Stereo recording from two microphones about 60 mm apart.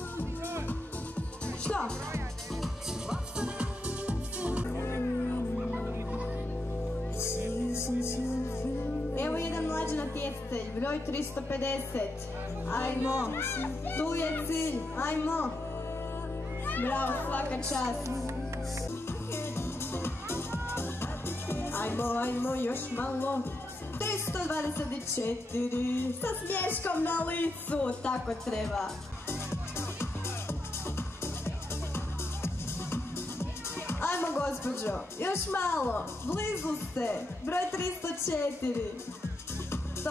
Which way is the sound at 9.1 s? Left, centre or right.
Left.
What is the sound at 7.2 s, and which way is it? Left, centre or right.
Music, left.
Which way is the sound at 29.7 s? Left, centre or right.
Left.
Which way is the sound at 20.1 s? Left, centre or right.
Left.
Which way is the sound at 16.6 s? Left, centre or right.
Left.